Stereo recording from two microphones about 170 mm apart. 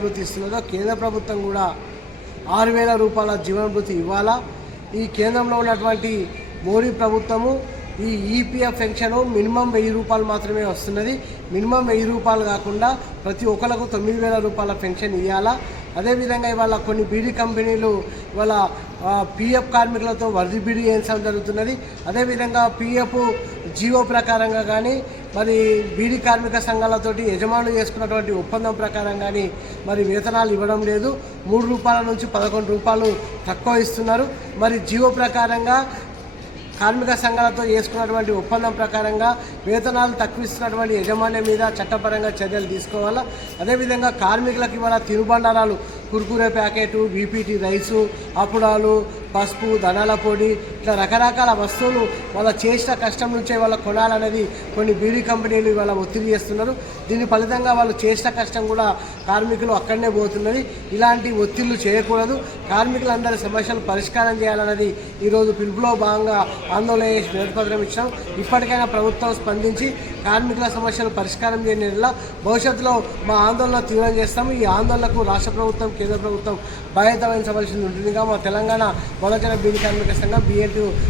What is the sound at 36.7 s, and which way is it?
A man's voice, 25° right (ahead or behind).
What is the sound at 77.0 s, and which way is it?
A woman's voice, 30° right (ahead or behind).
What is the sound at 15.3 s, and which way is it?
A woman's voice, 30° right (ahead or behind).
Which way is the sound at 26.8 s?
30° right (ahead or behind).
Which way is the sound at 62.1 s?
35° right (ahead or behind).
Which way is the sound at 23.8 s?
30° right (ahead or behind).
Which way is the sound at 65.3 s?
10° right (ahead or behind).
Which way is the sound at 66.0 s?
30° right (ahead or behind).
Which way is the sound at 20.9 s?
25° right (ahead or behind).